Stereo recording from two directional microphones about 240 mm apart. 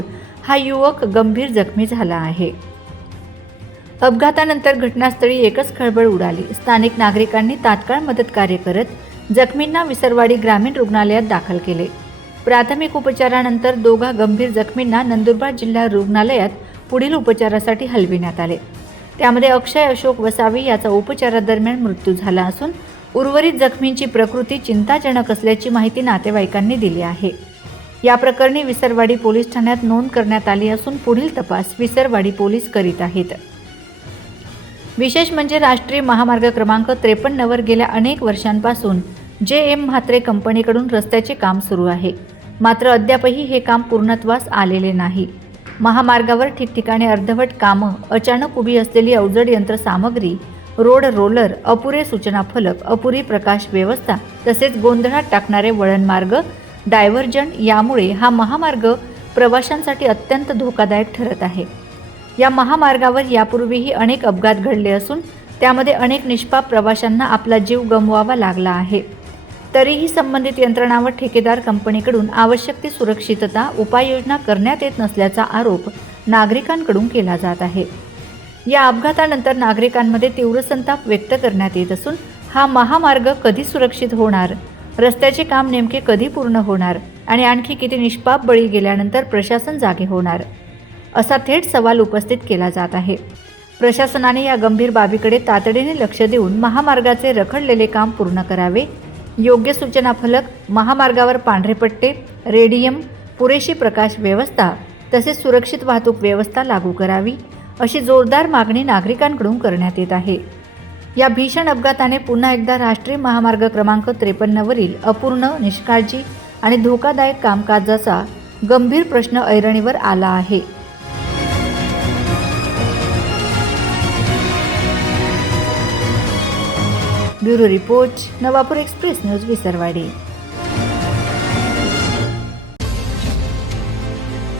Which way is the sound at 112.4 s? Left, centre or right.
Centre.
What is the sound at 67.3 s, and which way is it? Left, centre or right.
A woman's voice, centre.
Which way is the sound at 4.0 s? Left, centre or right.
Centre.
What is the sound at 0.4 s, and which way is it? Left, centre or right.
A woman's voice, centre.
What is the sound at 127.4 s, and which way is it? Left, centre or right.
A woman's voice, centre.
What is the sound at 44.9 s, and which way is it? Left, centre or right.
Speech, centre.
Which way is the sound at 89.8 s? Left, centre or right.
Centre.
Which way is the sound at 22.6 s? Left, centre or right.
Centre.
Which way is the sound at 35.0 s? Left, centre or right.
Centre.